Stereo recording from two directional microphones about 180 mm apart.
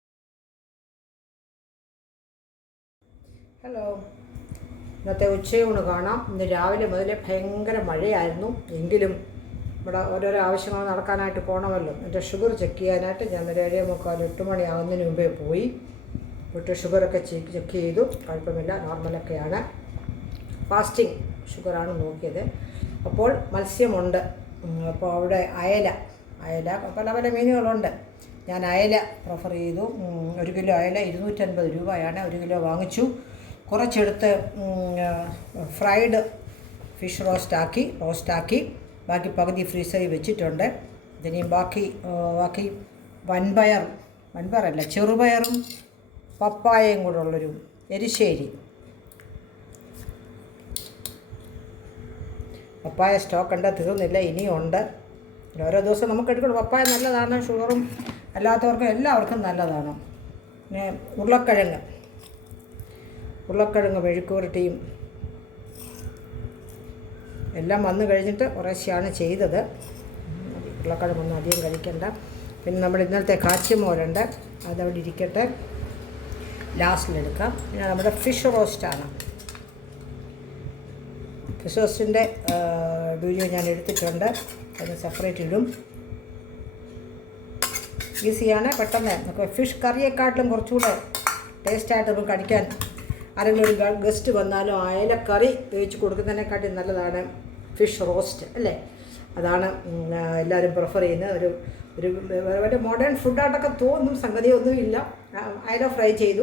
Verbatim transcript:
Hello, ഇന്നത്തെ ഉച്ചയൂണ് കാണാം. ഇന്ന് രാവിലെ മുതലേ ഭയങ്കര മഴയായിരുന്നു. എങ്കിലും ഇവിടെ ഓരോരോ ആവശ്യങ്ങൾ നടക്കാനായിട്ട് പോകണമല്ലോ. എൻ്റെ ഷുഗർ ചെക്ക് ചെയ്യാനായിട്ട് ഞാൻ ഒരു ഏഴേ മുക്കാൽ എട്ട് മണിയാവുന്നതിന് മുമ്പേ പോയി. വിട്ട് ഷുഗറൊക്കെ ചെക്ക് ചെക്ക് ചെയ്തു. കുഴപ്പമില്ല, നോർമലൊക്കെയാണ്. ഫാസ്റ്റിംഗ് ഷുഗറാണ് നോക്കിയത്. അപ്പോൾ മത്സ്യമുണ്ട്. അപ്പോൾ അവിടെ അയല അയല പല പല മീനുകളുണ്ട്. ഞാൻ അയല പ്രിഫർ ചെയ്തു. ഒരു കിലോ അയല ഇരുന്നൂറ്റൻപത് രൂപയാണ്. ഒരു കിലോ വാങ്ങിച്ചു. കുറച്ചെടുത്ത് ഫ്രൈഡ് ഫിഷ് റോസ്റ്റാക്കി റോസ്റ്റാക്കി ബാക്കി പകുതി ഫ്രീസറിൽ വെച്ചിട്ടുണ്ട്. ഇതിനെയും ബാക്കി ബാക്കി വൻപയർ വൻപയറല്ല ചെറുപയറും പപ്പായയും കൂടെ ഉള്ളൊരു എരിശ്ശേരി. പപ്പായ സ്റ്റോക്ക് ഉണ്ട്, തീർന്നില്ല, ഇനിയും ഉണ്ട്. ഓരോ ദിവസം നമുക്ക് എടുക്കണം. പപ്പായ നല്ലതാണ്, ഷുഗറും അല്ലാത്തവർക്കും എല്ലാവർക്കും നല്ലതാണ്. പിന്നെ ഉരുളക്കിഴങ്ങ് ഉരുളക്കിഴങ്ങ് മെഴുക്കുവരട്ടിയും എല്ലാം വന്നു കഴിഞ്ഞിട്ട് കുറേശ്ശെയാണ് ചെയ്തത്. ഉരുളക്കിഴങ്ങൊന്നും അധികം കഴിക്കണ്ട. പിന്നെ നമ്മുടെ ഇന്നലത്തെ കാച്ചിമോരുണ്ട്, അതവിടെ ഇരിക്കട്ടെ, ലാസ്റ്റിലെടുക്കാം. പിന്നെ നമ്മുടെ ഫിഷ് റോസ്റ്റാണ്. ഫിഷ് റോസ്റ്റിൻ്റെ വീഡിയോ ഞാൻ എടുത്തിട്ടുണ്ട്, അത് സെപ്പറേറ്റ് ഇടും. ഈസിയാണ്, പെട്ടെന്ന് നമുക്ക് ഫിഷ് കറിയെക്കാട്ടിലും കുറച്ചുകൂടെ ടേസ്റ്റായിട്ട് നമുക്ക് കഴിക്കാൻ. ആരെങ്കിലും ഒരു ഗസ്റ്റ് വന്നാലും അയലക്കറി വേവിച്ച് കൊടുക്കുന്നതിനെക്കാട്ടിലും നല്ലതാണ് ഫിഷ് റോസ്റ്റ് അല്ലേ. അതാണ് എല്ലാവരും പ്രിഫർ ചെയ്യുന്നത്. ഒരു ഒരു മോഡേൺ ഫുഡായിട്ടൊക്കെ തോന്നും, സംഗതിയൊന്നുമില്ല. അയല ഫ്രൈ ചെയ്തു.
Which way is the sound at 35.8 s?
55° left (ahead or behind).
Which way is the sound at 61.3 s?
45° left (ahead or behind).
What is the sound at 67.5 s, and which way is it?
Speech, 50° left (ahead or behind).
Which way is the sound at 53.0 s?
45° left (ahead or behind).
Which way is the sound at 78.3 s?
65° left (ahead or behind).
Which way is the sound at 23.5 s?
30° left (ahead or behind).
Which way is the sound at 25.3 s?
45° left (ahead or behind).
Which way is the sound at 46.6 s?
65° left (ahead or behind).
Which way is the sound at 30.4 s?
60° left (ahead or behind).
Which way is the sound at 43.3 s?
75° left (ahead or behind).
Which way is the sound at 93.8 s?
50° left (ahead or behind).